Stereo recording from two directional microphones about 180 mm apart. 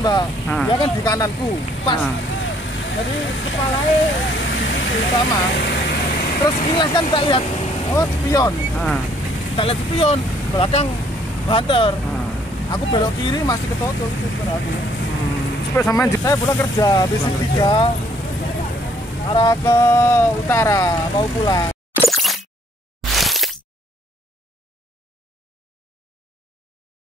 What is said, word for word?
Mbak, ah. dia kan di kananku, pas. Ah. Jadi kepalanya sama. Terus kilas kan tak lihat, oh spion. Ah. Tak lihat spion, belakang banter. Ah. Aku belok kiri masih ketutup itu berarti. Hmm. Supaya sampean saya pulang kerja besok tiga arah ke utara mau pulang.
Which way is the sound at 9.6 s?
30° left (ahead or behind).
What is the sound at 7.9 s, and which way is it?
Speech, 15° left (ahead or behind).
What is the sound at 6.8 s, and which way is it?
Speech, 30° left (ahead or behind).